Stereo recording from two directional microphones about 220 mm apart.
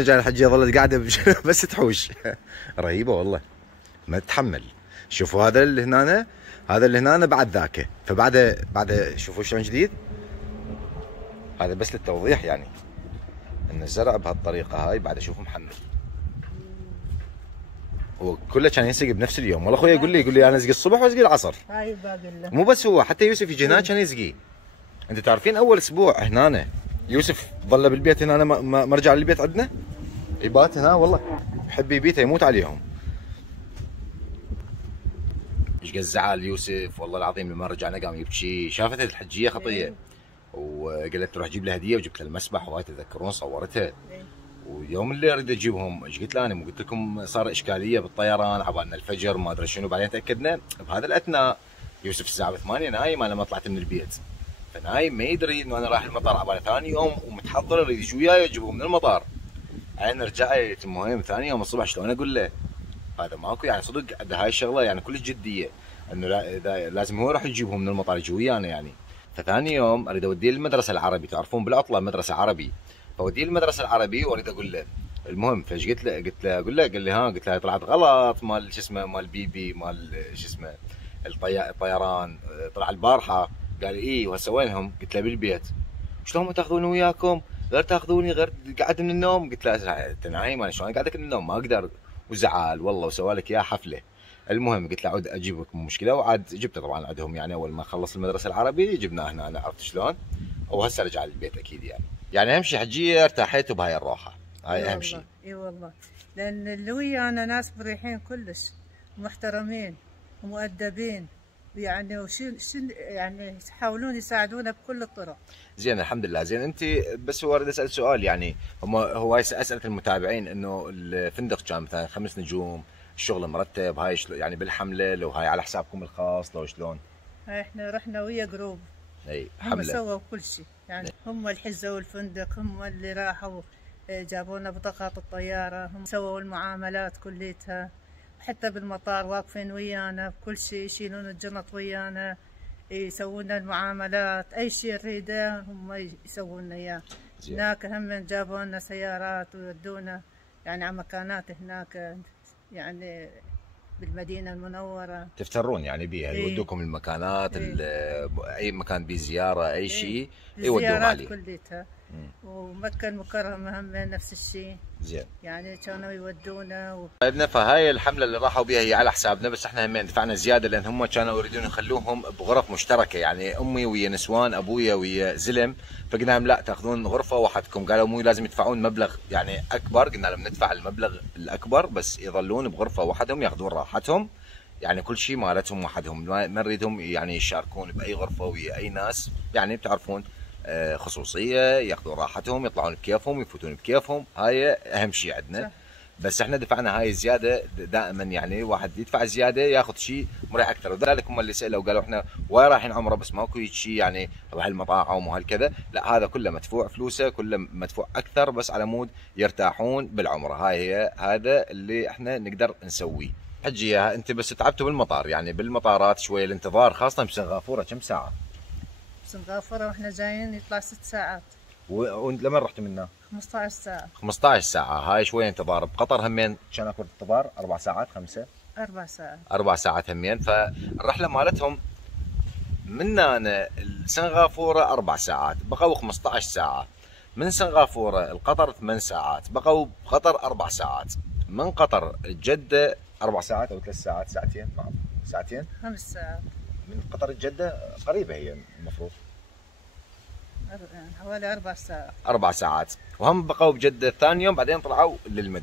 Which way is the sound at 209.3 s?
Centre (ahead or behind).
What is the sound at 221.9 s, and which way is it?
Speech, 5° left (ahead or behind).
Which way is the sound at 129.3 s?
5° left (ahead or behind).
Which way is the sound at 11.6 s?
5° left (ahead or behind).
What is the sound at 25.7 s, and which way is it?
Speech, 5° left (ahead or behind).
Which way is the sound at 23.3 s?
5° left (ahead or behind).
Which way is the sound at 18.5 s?
5° left (ahead or behind).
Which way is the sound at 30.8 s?
35° left (ahead or behind).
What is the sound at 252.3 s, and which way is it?
Speech, 5° left (ahead or behind).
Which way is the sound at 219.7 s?
15° right (ahead or behind).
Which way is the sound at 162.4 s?
5° left (ahead or behind).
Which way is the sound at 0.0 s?
Centre (ahead or behind).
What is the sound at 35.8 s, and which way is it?
Speech, 5° left (ahead or behind).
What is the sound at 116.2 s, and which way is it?
Speech, 5° left (ahead or behind).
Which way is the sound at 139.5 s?
10° right (ahead or behind).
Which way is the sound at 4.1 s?
5° right (ahead or behind).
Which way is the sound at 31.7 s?
10° left (ahead or behind).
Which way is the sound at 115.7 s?
5° left (ahead or behind).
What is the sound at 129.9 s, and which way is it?
Speech, 10° right (ahead or behind).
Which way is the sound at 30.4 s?
15° left (ahead or behind).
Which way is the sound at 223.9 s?
Centre (ahead or behind).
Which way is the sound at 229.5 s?
5° left (ahead or behind).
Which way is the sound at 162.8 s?
10° right (ahead or behind).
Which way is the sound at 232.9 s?
Centre (ahead or behind).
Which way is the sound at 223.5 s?
15° right (ahead or behind).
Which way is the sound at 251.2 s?
15° right (ahead or behind).